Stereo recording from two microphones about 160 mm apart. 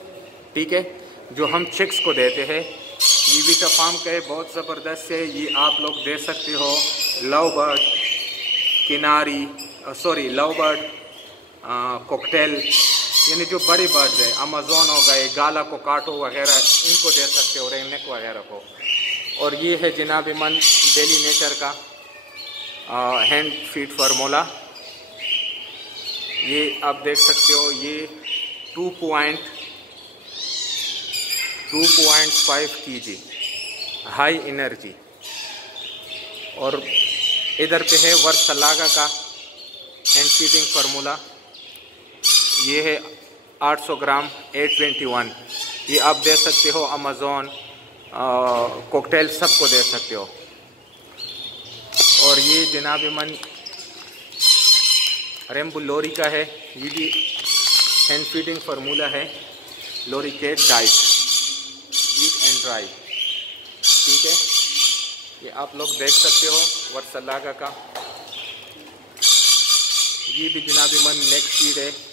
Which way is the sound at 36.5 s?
15° right (ahead or behind).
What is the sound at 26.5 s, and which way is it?
A man's voice, 10° right (ahead or behind).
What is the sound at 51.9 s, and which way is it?
Squawk, 15° right (ahead or behind).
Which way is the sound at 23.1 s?
10° right (ahead or behind).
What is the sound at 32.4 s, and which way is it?
A man's voice, 15° right (ahead or behind).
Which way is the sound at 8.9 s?
15° right (ahead or behind).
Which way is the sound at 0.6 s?
25° right (ahead or behind).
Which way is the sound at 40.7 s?
Centre (ahead or behind).